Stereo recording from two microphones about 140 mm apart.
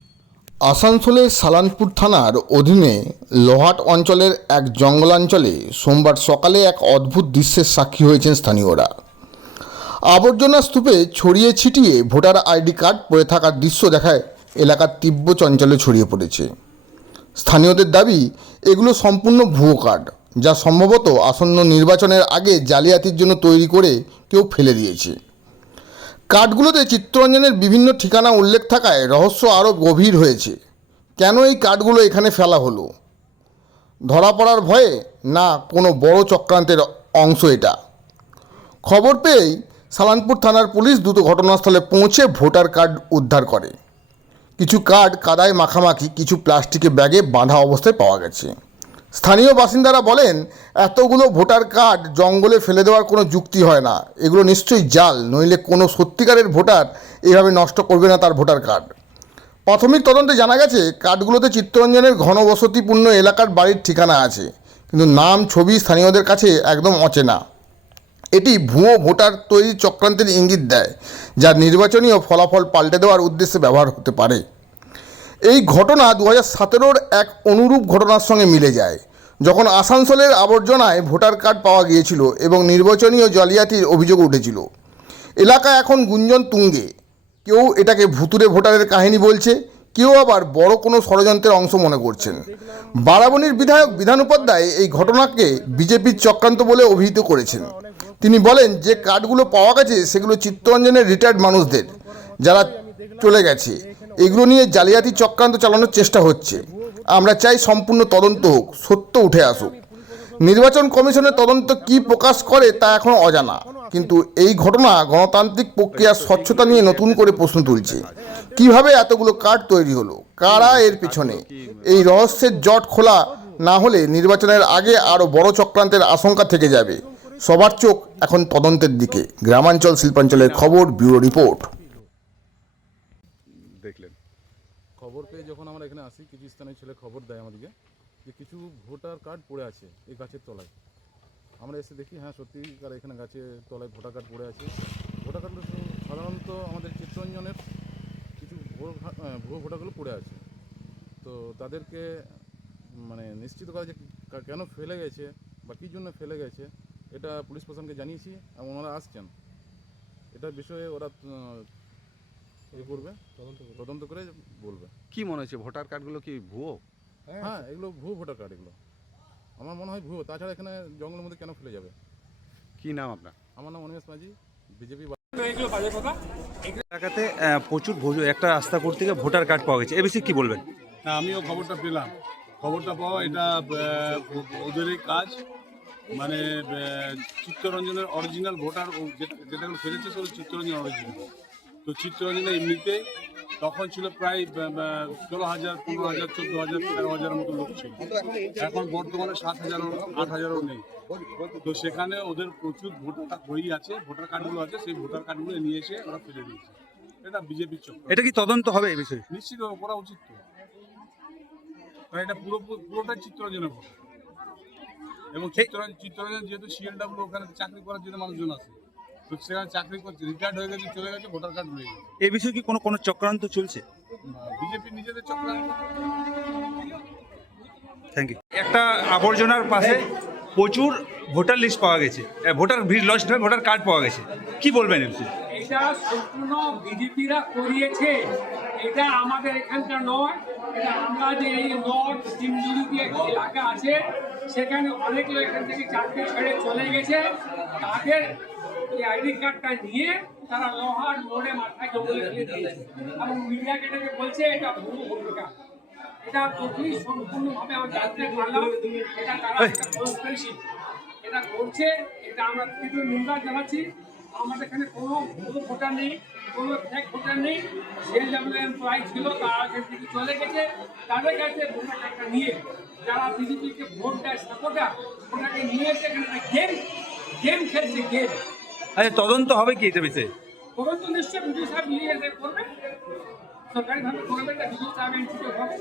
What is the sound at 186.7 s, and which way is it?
Speech, centre (ahead or behind).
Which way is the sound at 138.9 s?
15° right (ahead or behind).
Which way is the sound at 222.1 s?
25° right (ahead or behind).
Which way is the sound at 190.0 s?
40° right (ahead or behind).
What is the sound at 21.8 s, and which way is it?
Speech, 30° right (ahead or behind).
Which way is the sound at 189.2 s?
15° right (ahead or behind).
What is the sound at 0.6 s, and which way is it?
A man's voice, 45° right (ahead or behind).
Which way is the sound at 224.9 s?
Centre (ahead or behind).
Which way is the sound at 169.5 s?
20° right (ahead or behind).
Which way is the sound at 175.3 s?
55° right (ahead or behind).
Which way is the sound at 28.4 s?
35° right (ahead or behind).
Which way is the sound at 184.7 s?
Centre (ahead or behind).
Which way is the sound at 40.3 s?
30° right (ahead or behind).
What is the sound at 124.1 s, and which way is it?
A man's voice, 25° right (ahead or behind).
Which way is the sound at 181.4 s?
Centre (ahead or behind).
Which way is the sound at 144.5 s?
50° left (ahead or behind).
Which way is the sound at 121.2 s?
10° right (ahead or behind).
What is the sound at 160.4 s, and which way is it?
Speech, 20° right (ahead or behind).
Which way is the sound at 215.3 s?
35° right (ahead or behind).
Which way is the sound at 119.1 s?
25° right (ahead or behind).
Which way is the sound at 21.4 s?
15° right (ahead or behind).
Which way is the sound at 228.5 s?
Centre (ahead or behind).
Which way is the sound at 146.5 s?
15° right (ahead or behind).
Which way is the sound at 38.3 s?
35° right (ahead or behind).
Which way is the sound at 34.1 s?
35° right (ahead or behind).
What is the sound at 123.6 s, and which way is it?
A man's voice, 15° right (ahead or behind).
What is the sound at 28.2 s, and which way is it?
Speech, 15° right (ahead or behind).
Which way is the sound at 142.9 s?
25° right (ahead or behind).